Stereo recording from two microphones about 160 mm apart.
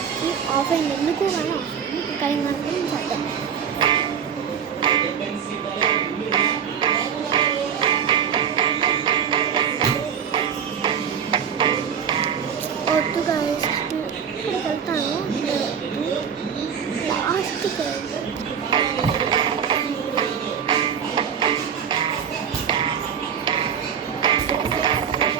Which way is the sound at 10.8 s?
30° right (ahead or behind).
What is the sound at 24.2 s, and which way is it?
Music, 30° right (ahead or behind).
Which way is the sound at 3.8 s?
30° right (ahead or behind).